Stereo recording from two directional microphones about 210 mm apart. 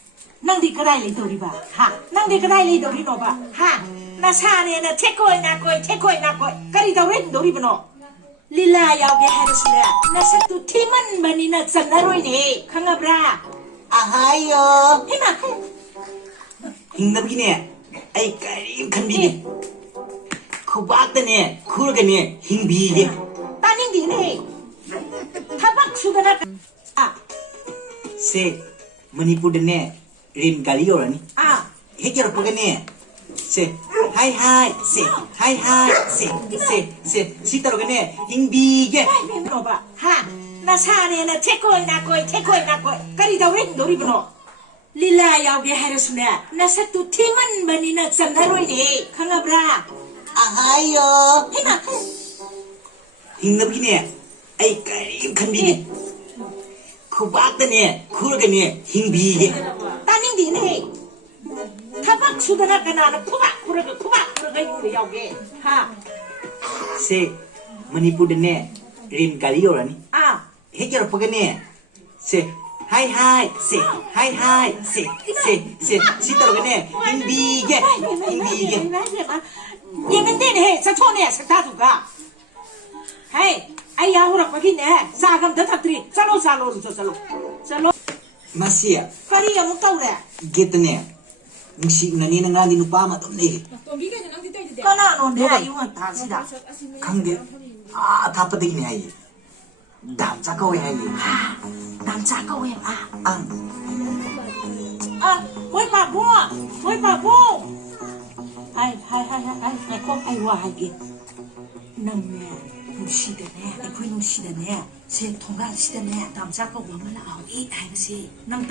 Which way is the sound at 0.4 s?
25° right (ahead or behind).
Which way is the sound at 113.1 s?
45° right (ahead or behind).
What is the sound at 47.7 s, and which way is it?
A woman's voice, 35° right (ahead or behind).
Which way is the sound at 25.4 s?
35° right (ahead or behind).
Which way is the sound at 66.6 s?
20° right (ahead or behind).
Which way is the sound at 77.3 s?
35° right (ahead or behind).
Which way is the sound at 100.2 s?
15° right (ahead or behind).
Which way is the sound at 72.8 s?
40° right (ahead or behind).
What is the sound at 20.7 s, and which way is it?
Speech, 35° right (ahead or behind).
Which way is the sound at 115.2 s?
40° right (ahead or behind).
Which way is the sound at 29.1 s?
35° right (ahead or behind).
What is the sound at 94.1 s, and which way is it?
A woman's voice, 30° left (ahead or behind).